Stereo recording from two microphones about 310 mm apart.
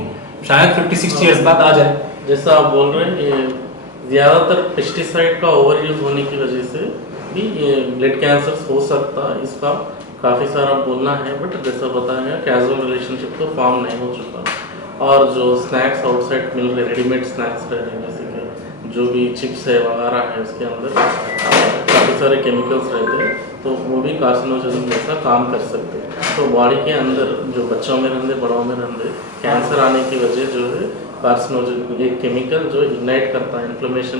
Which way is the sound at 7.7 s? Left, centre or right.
Centre.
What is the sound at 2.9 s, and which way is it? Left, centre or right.
A man's voice, centre.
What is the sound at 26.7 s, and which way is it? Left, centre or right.
A man's voice, centre.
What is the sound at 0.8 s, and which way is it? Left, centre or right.
A man's voice, centre.